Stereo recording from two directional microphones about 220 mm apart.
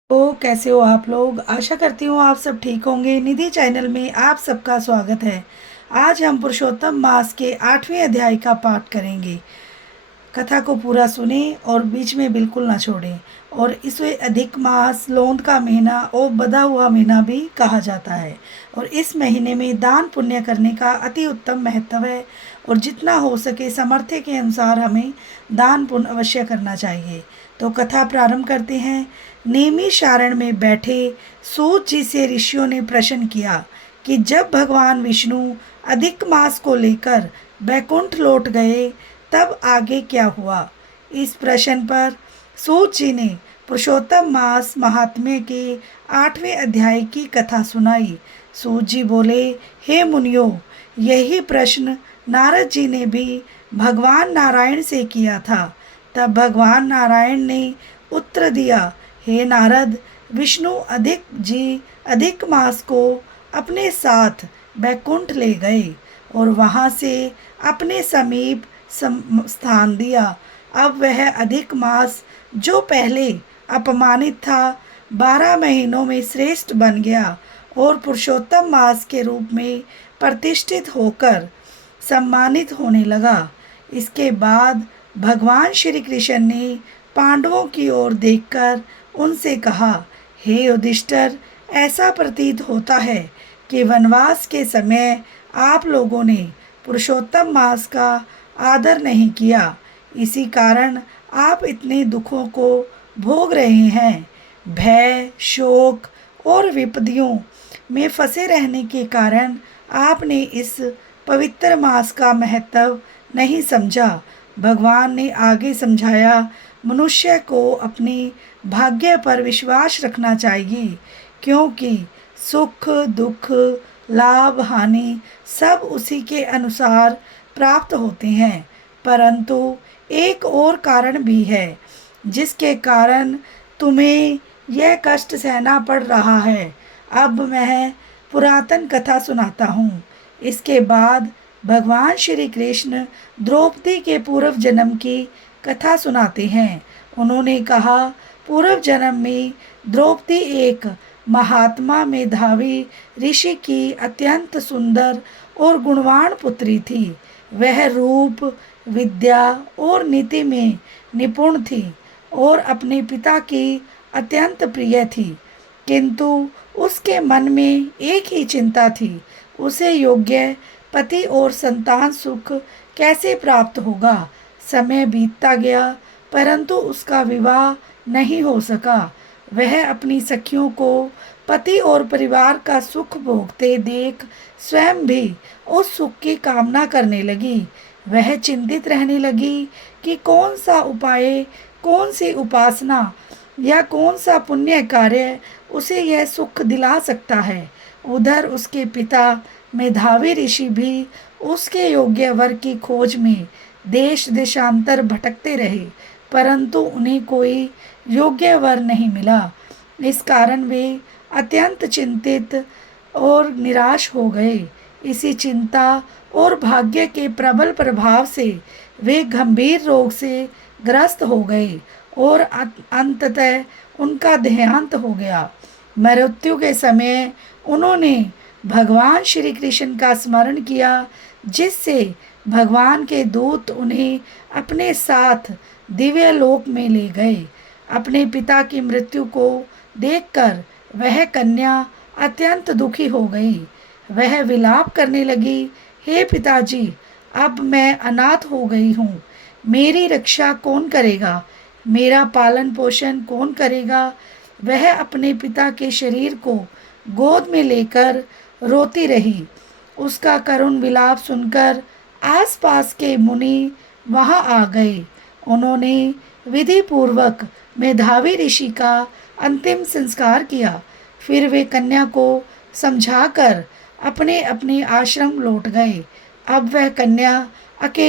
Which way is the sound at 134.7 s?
40° right (ahead or behind).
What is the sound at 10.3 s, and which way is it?
Speech, 35° right (ahead or behind).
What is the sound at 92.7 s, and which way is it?
A woman's voice, 40° right (ahead or behind).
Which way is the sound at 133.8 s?
40° right (ahead or behind).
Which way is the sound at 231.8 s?
35° right (ahead or behind).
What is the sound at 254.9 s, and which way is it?
A woman's voice, 40° right (ahead or behind).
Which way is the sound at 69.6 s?
40° right (ahead or behind).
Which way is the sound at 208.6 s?
35° right (ahead or behind).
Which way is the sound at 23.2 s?
35° right (ahead or behind).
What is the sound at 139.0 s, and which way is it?
Speech, 35° right (ahead or behind).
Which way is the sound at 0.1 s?
30° right (ahead or behind).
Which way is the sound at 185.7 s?
35° right (ahead or behind).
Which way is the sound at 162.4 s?
35° right (ahead or behind).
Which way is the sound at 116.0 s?
40° right (ahead or behind).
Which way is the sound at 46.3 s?
40° right (ahead or behind).